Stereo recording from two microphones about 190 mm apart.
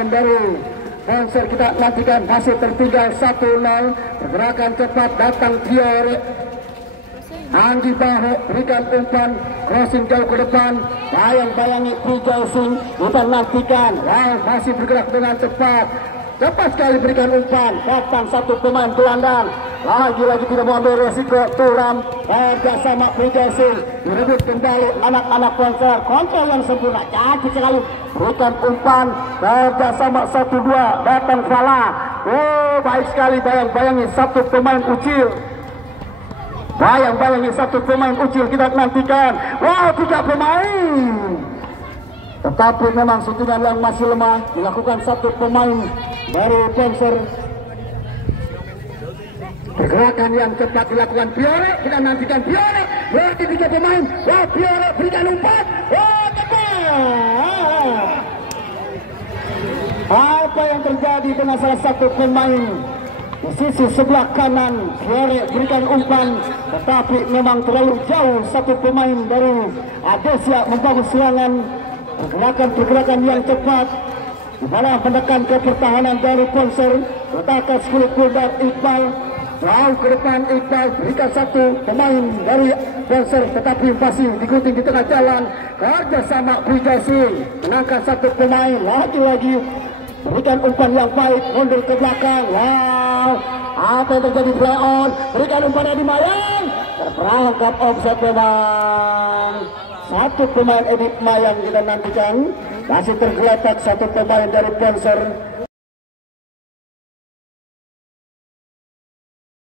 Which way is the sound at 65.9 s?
40° left (ahead or behind).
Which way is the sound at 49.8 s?
50° left (ahead or behind).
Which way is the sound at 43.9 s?
25° left (ahead or behind).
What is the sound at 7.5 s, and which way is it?
A man's voice, 55° left (ahead or behind).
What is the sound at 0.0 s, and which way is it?
A man's voice, 50° left (ahead or behind).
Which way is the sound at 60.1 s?
35° left (ahead or behind).